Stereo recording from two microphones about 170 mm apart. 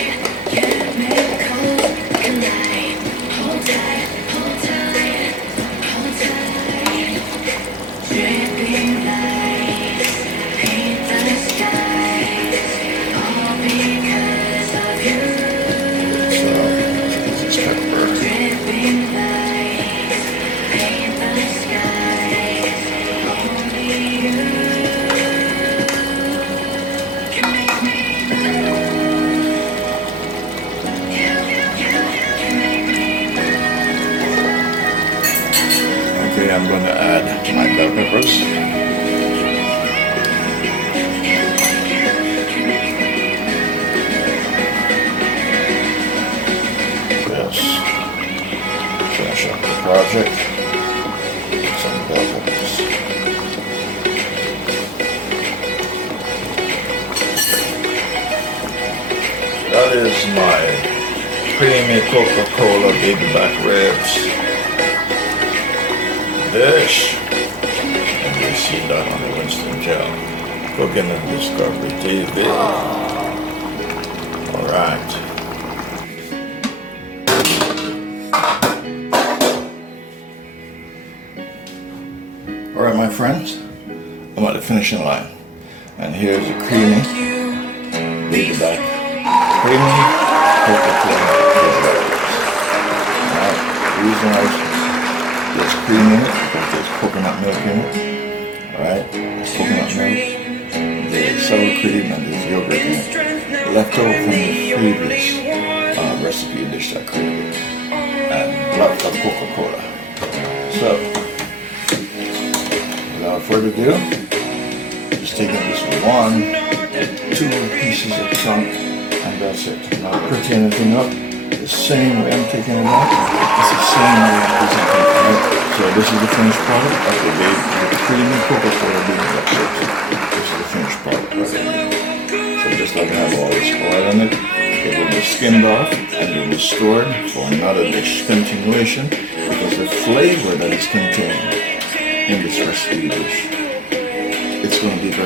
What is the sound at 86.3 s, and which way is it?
Music, 45° right (ahead or behind).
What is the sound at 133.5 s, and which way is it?
Speech, 50° right (ahead or behind).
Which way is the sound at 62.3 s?
50° right (ahead or behind).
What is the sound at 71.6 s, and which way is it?
Speech, 35° right (ahead or behind).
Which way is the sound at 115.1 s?
50° right (ahead or behind).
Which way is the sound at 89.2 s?
Centre (ahead or behind).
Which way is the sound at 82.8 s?
60° right (ahead or behind).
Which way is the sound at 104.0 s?
45° right (ahead or behind).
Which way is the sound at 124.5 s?
Centre (ahead or behind).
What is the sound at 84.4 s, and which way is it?
Music, 50° right (ahead or behind).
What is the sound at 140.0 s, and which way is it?
Speech, 50° right (ahead or behind).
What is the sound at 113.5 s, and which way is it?
Music, 50° right (ahead or behind).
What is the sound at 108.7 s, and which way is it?
Music, 50° right (ahead or behind).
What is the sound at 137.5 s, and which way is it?
Speech, 50° right (ahead or behind).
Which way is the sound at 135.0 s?
45° right (ahead or behind).